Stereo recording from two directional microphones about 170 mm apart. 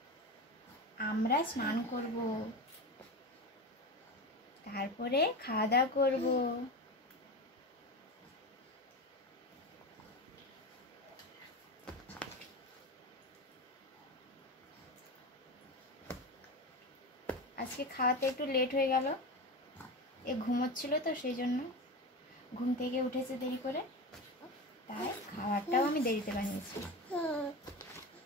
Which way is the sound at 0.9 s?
65° left (ahead or behind).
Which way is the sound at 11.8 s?
10° left (ahead or behind).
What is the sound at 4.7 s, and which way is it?
Speech, 70° left (ahead or behind).